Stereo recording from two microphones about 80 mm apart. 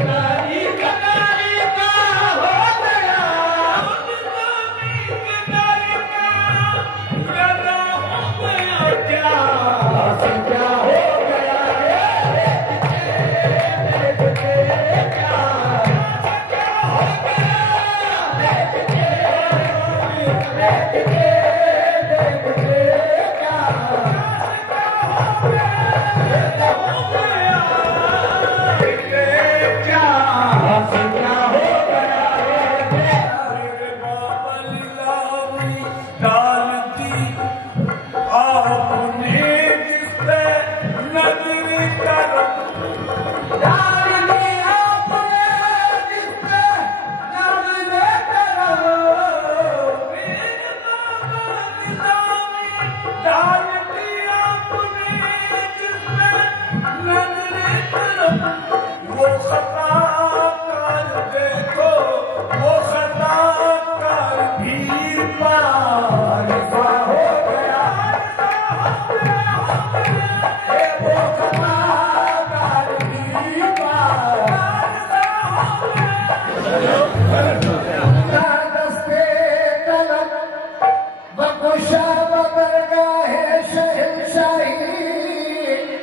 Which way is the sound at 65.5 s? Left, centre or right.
Right.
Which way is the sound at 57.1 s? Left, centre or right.
Right.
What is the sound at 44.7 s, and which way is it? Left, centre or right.
Music, right.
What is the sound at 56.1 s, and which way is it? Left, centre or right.
Tabla, right.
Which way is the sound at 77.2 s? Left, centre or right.
Right.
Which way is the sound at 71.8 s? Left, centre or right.
Left.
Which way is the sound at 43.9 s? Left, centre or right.
Left.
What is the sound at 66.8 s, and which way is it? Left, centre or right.
Music, left.